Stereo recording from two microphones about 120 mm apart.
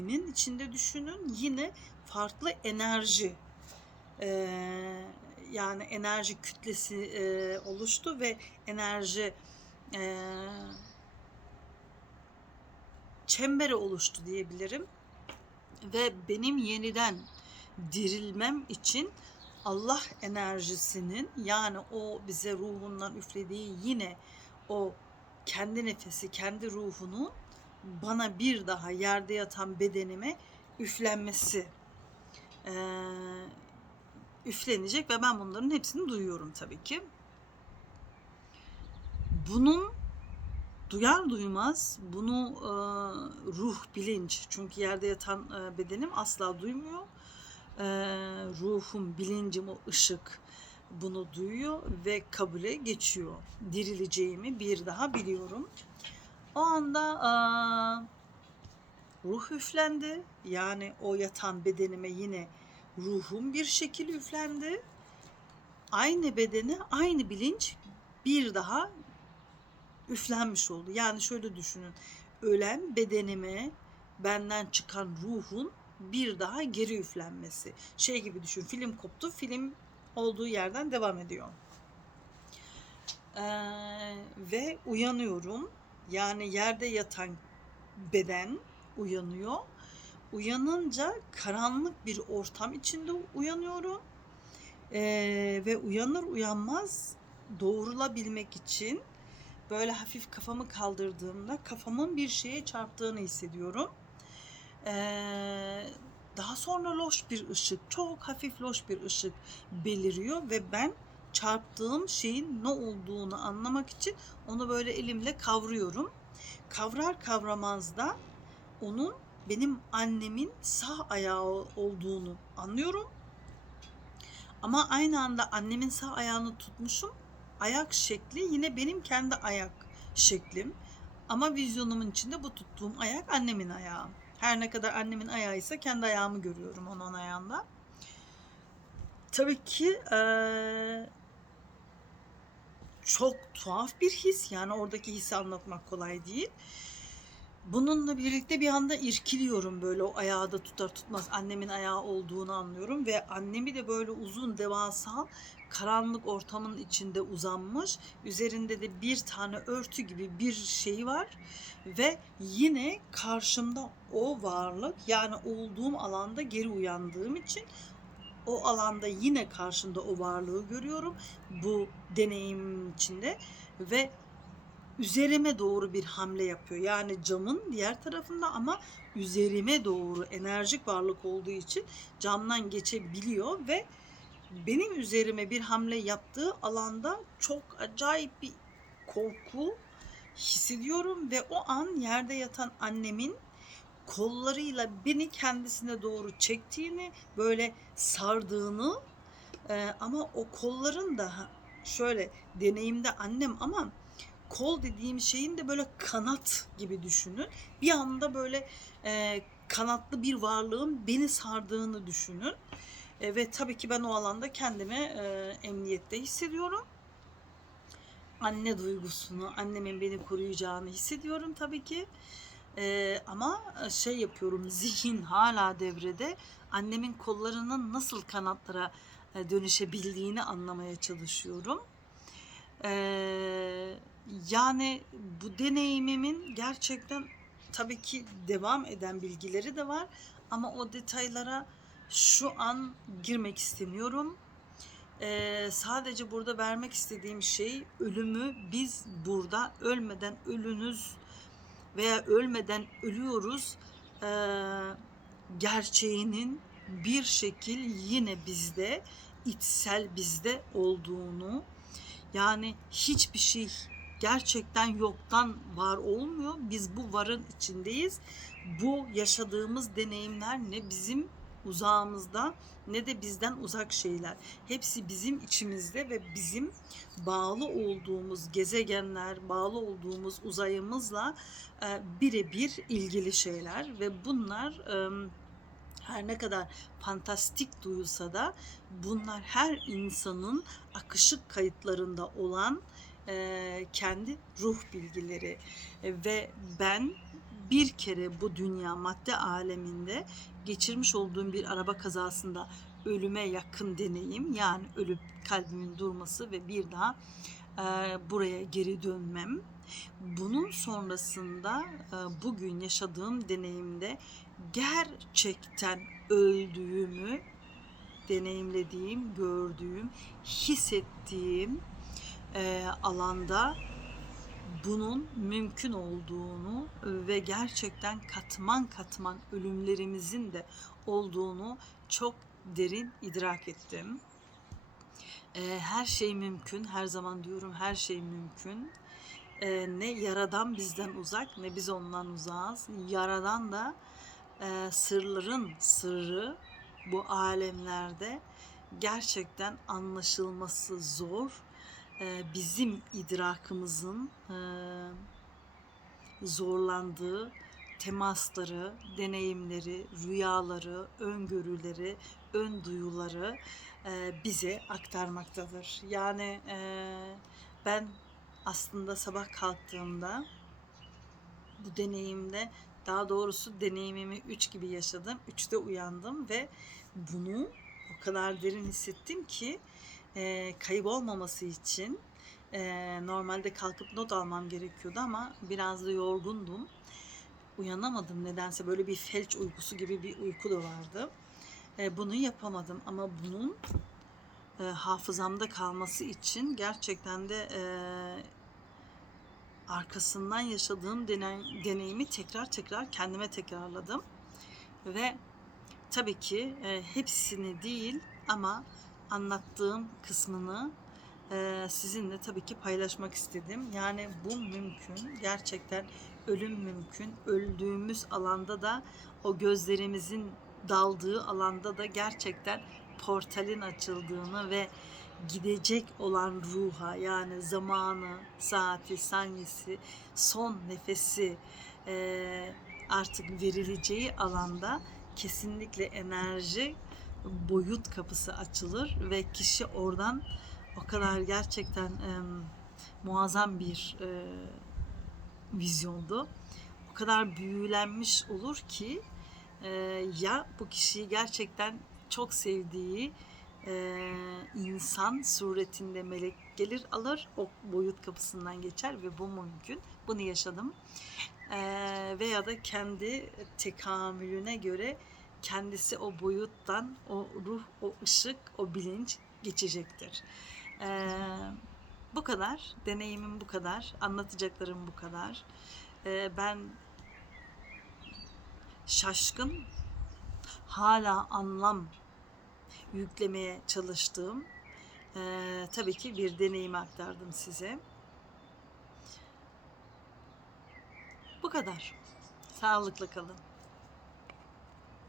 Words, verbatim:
içinde düşünün, yine farklı enerji ee, yani enerji kütlesi e, oluştu ve enerji e, çemberi oluştu diyebilirim. Ve benim yeniden dirilmem için Allah enerjisinin, yani o bize ruhundan üflediği yine o kendi nefesi, kendi ruhunun bana bir daha yerde yatan bedenime üflenmesi e, üflenecek ve ben bunların hepsini duyuyorum tabii ki. Bunun duyar duymaz bunu e, ruh, bilinç, çünkü yerde yatan e, bedenim asla duymuyor. E, ruhum, bilincim, o ışık bunu duyuyor ve kabule geçiyor. Dirileceğimi bir daha biliyorum. O anda e, ruh üflendi. Yani o yatan bedenime yine ruhum bir şekil üflendi. Aynı bedene aynı bilinç bir daha üflenmiş oldu. Yani şöyle düşünün. Ölen bedenime benden çıkan ruhun bir daha geri üflenmesi. Şey gibi düşün. Film koptu. Film olduğu yerden devam ediyor. Ee, ve uyanıyorum. Yani yerde yatan beden uyanıyor. Uyanınca karanlık bir ortam içinde uyanıyorum. Ee, ve uyanır uyanmaz doğrulabilmek için böyle hafif kafamı kaldırdığımda kafamın bir şeye çarptığını hissediyorum. Ee, daha sonra loş bir ışık, çok hafif loş bir ışık beliriyor ve ben çarptığım şeyin ne olduğunu anlamak için onu böyle elimle kavruyorum. Kavrar kavramaz da onun benim annemin sağ ayağı olduğunu anlıyorum. Ama aynı anda annemin sağ ayağını tutmuşum. Ayak şekli yine benim kendi ayak şeklim. Ama vizyonumun içinde bu tuttuğum ayak annemin ayağı. Her ne kadar annemin ayağıysa kendi ayağımı görüyorum onun ayağında. Tabii ki ee, çok tuhaf bir his. Yani oradaki hissi anlatmak kolay değil. Bununla birlikte bir anda irkiliyorum, böyle o ayağı da tutar tutmaz annemin ayağı olduğunu anlıyorum ve annemi de böyle uzun, devasa karanlık ortamın içinde uzanmış, üzerinde de bir tane örtü gibi bir şey var ve yine karşımda o varlık, yani olduğum alanda geri uyandığım için o alanda yine karşımda o varlığı görüyorum bu deneyimin içinde ve üzerime doğru bir hamle yapıyor. Yani camın diğer tarafında ama üzerime doğru, enerjik varlık olduğu için camdan geçebiliyor ve benim üzerime bir hamle yaptığı alanda çok acayip bir korku hissediyorum ve o an yerde yatan annemin kollarıyla beni kendisine doğru çektiğini, böyle sardığını e, ama o kolların da şöyle, deneyimde annem ama kol dediğim şeyin de böyle kanat gibi düşünün. Bir anda böyle e, kanatlı bir varlığın beni sardığını düşünün. E, ve tabii ki ben o alanda kendimi e, emniyette hissediyorum. Anne duygusunu, annemin beni koruyacağını hissediyorum tabii ki. E, ama şey yapıyorum, zihin hala devrede. Annemin kollarının nasıl kanatlara e, dönüşebildiğini anlamaya çalışıyorum. Eee Yani bu deneyimimin gerçekten tabii ki devam eden bilgileri de var ama o detaylara şu an girmek istemiyorum. Ee, sadece burada vermek istediğim şey, ölümü biz burada ölmeden ölünüz veya ölmeden ölüyoruz ee, gerçeğinin bir şekil yine bizde, içsel bizde olduğunu, yani hiçbir şey gerçekten yoktan var olmuyor. Biz bu varın içindeyiz. Bu yaşadığımız deneyimler ne bizim uzağımızda ne de bizden uzak şeyler. Hepsi bizim içimizde ve bizim bağlı olduğumuz gezegenler, bağlı olduğumuz uzayımızla e, birebir ilgili şeyler ve bunlar e, her ne kadar fantastik duyulsa da bunlar her insanın akışık kayıtlarında olan e, kendi ruh bilgileri e, ve ben bir kere bu dünya madde aleminde geçirmiş olduğum bir araba kazasında ölüme yakın deneyim, yani ölüp kalbimin durması ve bir daha e, buraya geri dönmem. Bunun sonrasında e, bugün yaşadığım deneyimde gerçekten öldüğümü deneyimlediğim, gördüğüm, hissettiğim e, alanda bunun mümkün olduğunu ve gerçekten katman katman ölümlerimizin de olduğunu çok derin idrak ettim. E, her şey mümkün, her zaman diyorum her şey mümkün. E, ne Yaradan bizden uzak ne biz ondan uzağız. Yaradan da e, sırların sırrı bu alemlerde gerçekten anlaşılması zor. E, bizim idrakımızın e, zorlandığı temasları, deneyimleri, rüyaları, öngörüleri, ön duyuları e, bize aktarmaktadır. Yani e, ben aslında sabah kalktığımda bu deneyimde, daha doğrusu deneyimimi üç gibi yaşadım. üçte uyandım ve bunu o kadar derin hissettim ki e, kaybolmaması için e, normalde kalkıp not almam gerekiyordu ama biraz da yorgundum. Uyanamadım nedense, böyle bir felç uykusu gibi bir uyku da vardı. E, bunu yapamadım ama bunun e, hafızamda kalması için gerçekten de e, arkasından yaşadığım deney, deneyimi tekrar tekrar kendime tekrarladım. Ve tabii ki e, hepsini değil ama anlattığım kısmını e, sizinle tabii ki paylaşmak istedim. Yani bu mümkün, gerçekten ölüm mümkün. Öldüğümüz alanda da, o gözlerimizin daldığı alanda da gerçekten portalin açıldığını ve gidecek olan ruha, yani zamanı, saati, saniyesi, son nefesi e, artık verileceği alanda kesinlikle enerji boyut kapısı açılır ve kişi oradan o kadar gerçekten e, muazzam bir e, vizyondu. O kadar büyülenmiş olur ki e, ya bu kişiyi gerçekten çok sevdiği Ee, insan suretinde melek gelir alır, o boyut kapısından geçer ve bu mümkün. Bunu yaşadım. Ee, veya da kendi tekamülüne göre kendisi o boyuttan, o ruh, o ışık, o bilinç geçecektir. Ee, bu kadar. Deneyimim bu kadar. Anlatacaklarım bu kadar. Ee, ben şaşkın, hala anlam yüklemeye çalıştığım e, tabii ki bir deneyimi aktardım size. Bu kadar. Sağlıklı kalın.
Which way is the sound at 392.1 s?
Centre (ahead or behind).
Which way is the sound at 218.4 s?
5° left (ahead or behind).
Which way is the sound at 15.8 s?
Centre (ahead or behind).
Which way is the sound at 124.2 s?
Centre (ahead or behind).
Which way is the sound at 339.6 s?
5° left (ahead or behind).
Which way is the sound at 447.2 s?
Centre (ahead or behind).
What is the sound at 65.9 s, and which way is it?
Speech, 5° left (ahead or behind).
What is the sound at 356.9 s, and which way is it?
A woman's voice, 5° left (ahead or behind).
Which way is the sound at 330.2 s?
5° left (ahead or behind).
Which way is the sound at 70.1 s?
5° left (ahead or behind).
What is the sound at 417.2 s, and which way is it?
Speech, centre (ahead or behind).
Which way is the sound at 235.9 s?
5° left (ahead or behind).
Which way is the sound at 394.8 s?
Centre (ahead or behind).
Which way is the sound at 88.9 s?
5° left (ahead or behind).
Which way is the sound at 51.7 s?
Centre (ahead or behind).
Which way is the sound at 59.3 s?
Centre (ahead or behind).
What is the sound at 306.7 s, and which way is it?
Speech, 5° left (ahead or behind).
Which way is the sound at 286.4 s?
Centre (ahead or behind).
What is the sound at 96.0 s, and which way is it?
A woman's voice, centre (ahead or behind).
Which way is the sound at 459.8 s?
10° left (ahead or behind).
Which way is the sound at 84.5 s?
10° right (ahead or behind).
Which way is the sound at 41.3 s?
5° left (ahead or behind).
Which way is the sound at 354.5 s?
Centre (ahead or behind).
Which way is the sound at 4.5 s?
5° left (ahead or behind).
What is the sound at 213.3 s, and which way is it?
Speech, centre (ahead or behind).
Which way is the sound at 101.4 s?
Centre (ahead or behind).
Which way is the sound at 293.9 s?
5° left (ahead or behind).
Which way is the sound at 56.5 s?
5° left (ahead or behind).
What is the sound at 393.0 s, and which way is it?
Speech, 5° right (ahead or behind).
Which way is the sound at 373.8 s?
Centre (ahead or behind).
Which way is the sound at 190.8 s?
5° left (ahead or behind).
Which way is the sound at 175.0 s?
Centre (ahead or behind).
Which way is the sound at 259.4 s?
Centre (ahead or behind).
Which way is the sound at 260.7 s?
20° right (ahead or behind).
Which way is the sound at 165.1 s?
Centre (ahead or behind).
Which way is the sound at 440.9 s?
Centre (ahead or behind).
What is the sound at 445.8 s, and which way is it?
Speech, centre (ahead or behind).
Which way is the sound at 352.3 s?
5° left (ahead or behind).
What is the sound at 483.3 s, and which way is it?
Speech, centre (ahead or behind).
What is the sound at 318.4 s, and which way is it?
Speech, 5° right (ahead or behind).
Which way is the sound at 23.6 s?
Centre (ahead or behind).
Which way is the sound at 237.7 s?
Centre (ahead or behind).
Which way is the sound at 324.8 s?
5° left (ahead or behind).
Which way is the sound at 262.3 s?
Centre (ahead or behind).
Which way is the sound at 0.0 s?
Centre (ahead or behind).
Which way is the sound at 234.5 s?
Centre (ahead or behind).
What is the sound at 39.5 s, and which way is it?
Speech, centre (ahead or behind).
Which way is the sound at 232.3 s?
Centre (ahead or behind).